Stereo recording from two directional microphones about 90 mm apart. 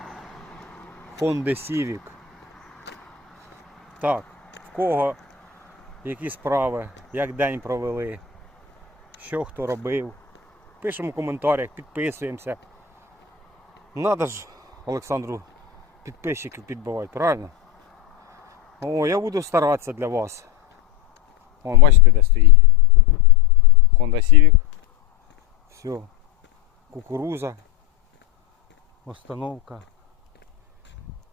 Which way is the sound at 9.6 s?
30° right (ahead or behind).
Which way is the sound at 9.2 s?
15° right (ahead or behind).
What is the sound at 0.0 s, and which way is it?
Vehicle, centre (ahead or behind).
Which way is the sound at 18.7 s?
35° right (ahead or behind).